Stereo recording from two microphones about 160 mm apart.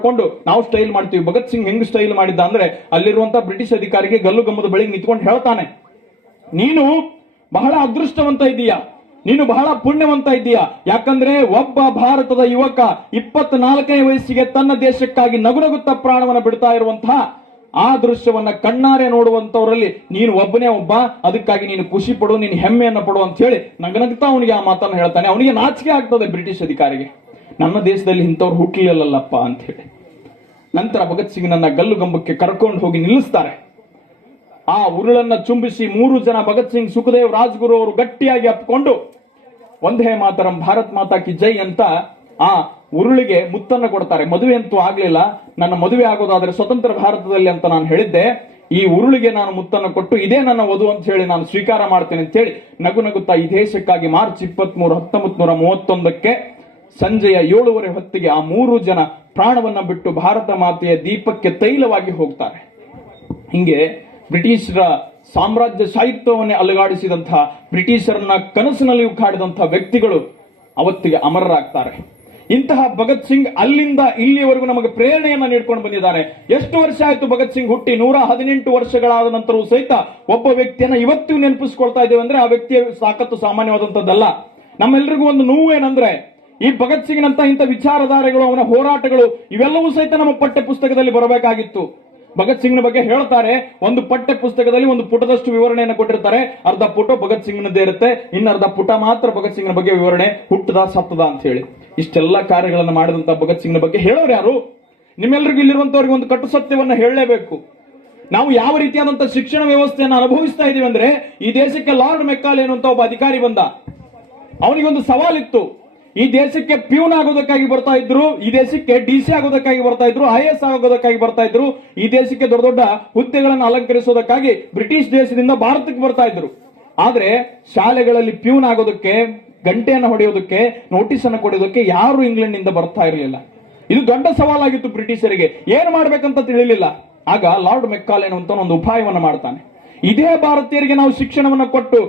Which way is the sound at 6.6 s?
55° left (ahead or behind).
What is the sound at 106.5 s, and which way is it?
Speech, 35° left (ahead or behind).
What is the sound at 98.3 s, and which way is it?
Speech, 20° left (ahead or behind).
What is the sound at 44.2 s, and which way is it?
A man's voice, 25° left (ahead or behind).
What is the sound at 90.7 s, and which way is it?
Speech, 30° left (ahead or behind).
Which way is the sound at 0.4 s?
50° left (ahead or behind).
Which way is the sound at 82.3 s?
55° left (ahead or behind).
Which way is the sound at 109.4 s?
60° left (ahead or behind).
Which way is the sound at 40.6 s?
50° left (ahead or behind).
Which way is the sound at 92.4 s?
35° left (ahead or behind).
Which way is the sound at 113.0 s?
45° left (ahead or behind).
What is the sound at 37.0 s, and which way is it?
A man's voice, 30° left (ahead or behind).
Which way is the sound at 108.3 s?
50° left (ahead or behind).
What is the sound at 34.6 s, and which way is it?
Speech, 50° left (ahead or behind).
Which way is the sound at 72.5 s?
55° left (ahead or behind).